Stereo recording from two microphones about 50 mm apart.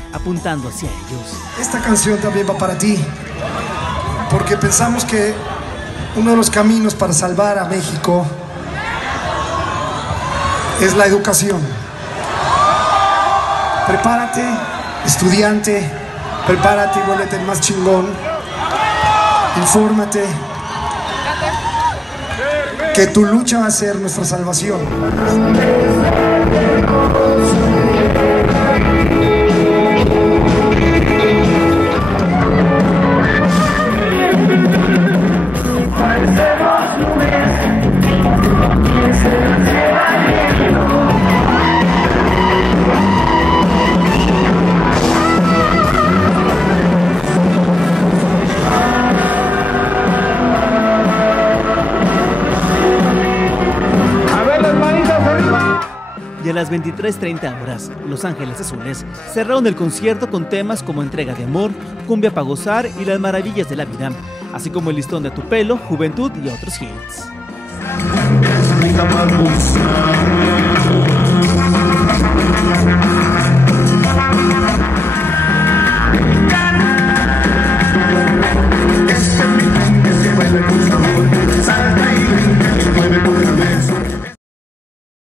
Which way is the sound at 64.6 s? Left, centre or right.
Centre.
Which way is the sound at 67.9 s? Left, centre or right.
Left.